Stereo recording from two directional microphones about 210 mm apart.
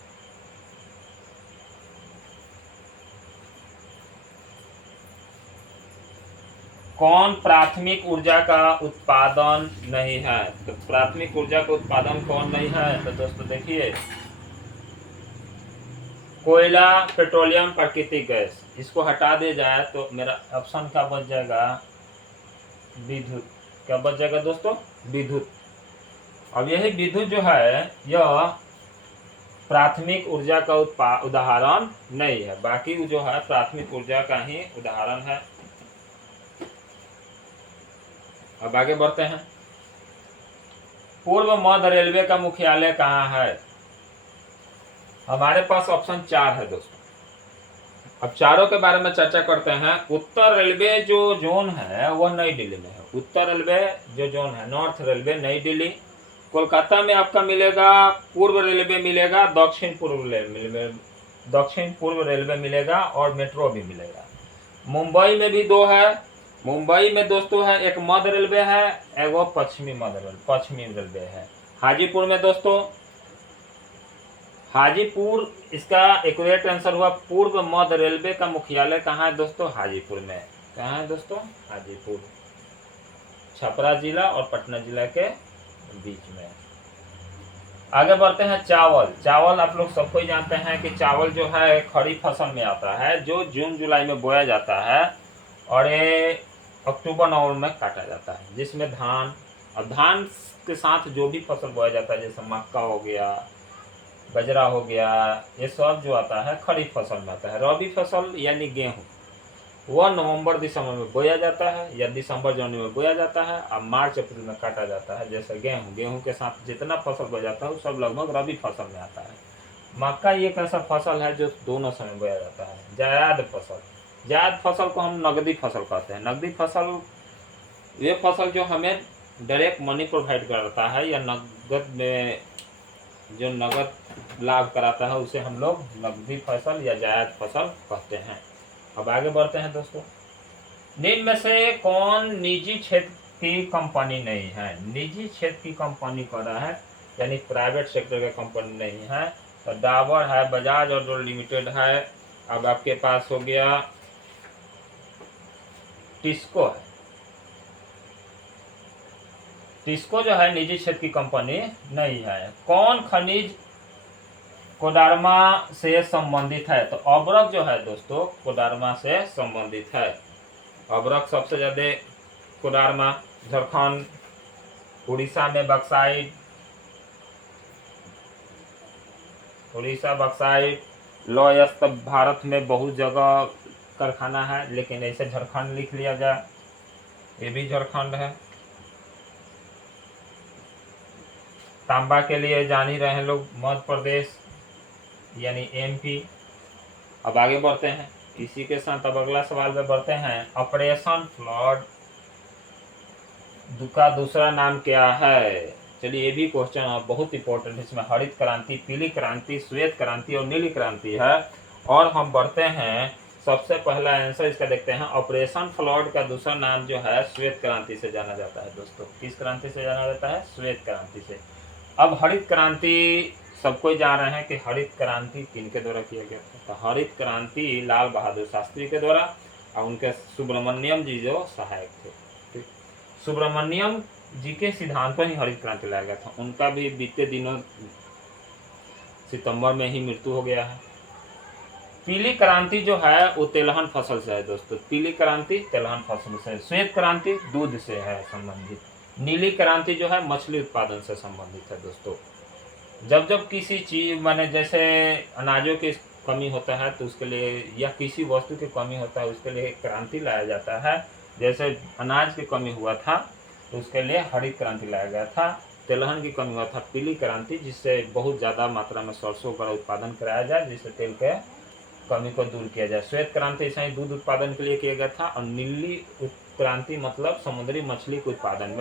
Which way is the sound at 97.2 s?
15° right (ahead or behind).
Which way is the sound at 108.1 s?
25° right (ahead or behind).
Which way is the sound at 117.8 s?
Centre (ahead or behind).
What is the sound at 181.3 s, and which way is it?
Speech, 15° right (ahead or behind).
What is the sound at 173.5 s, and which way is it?
Speech, 20° right (ahead or behind).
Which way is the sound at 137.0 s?
25° right (ahead or behind).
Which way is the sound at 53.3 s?
30° right (ahead or behind).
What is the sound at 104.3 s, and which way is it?
A man's voice, 20° right (ahead or behind).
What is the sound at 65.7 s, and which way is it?
A man's voice, 25° right (ahead or behind).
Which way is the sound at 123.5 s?
10° right (ahead or behind).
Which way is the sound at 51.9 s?
20° right (ahead or behind).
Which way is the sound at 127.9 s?
35° right (ahead or behind).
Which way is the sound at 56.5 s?
25° right (ahead or behind).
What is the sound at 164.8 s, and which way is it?
Speech, 15° right (ahead or behind).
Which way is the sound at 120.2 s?
10° right (ahead or behind).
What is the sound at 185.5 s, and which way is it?
Speech, 10° right (ahead or behind).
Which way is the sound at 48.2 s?
20° right (ahead or behind).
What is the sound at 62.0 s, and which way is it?
A man's voice, 10° right (ahead or behind).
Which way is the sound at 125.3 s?
15° right (ahead or behind).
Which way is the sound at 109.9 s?
20° right (ahead or behind).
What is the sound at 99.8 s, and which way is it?
Speech, 25° right (ahead or behind).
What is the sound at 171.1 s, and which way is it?
Speech, 35° right (ahead or behind).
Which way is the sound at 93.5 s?
20° right (ahead or behind).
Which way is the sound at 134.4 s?
35° right (ahead or behind).